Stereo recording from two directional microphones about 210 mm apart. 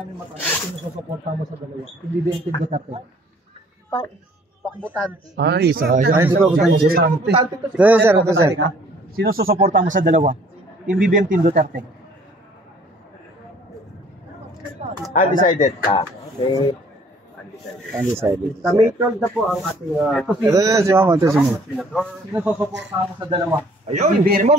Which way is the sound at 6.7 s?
45° right (ahead or behind).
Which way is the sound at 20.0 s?
Centre (ahead or behind).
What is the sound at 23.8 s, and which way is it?
Speech, 35° right (ahead or behind).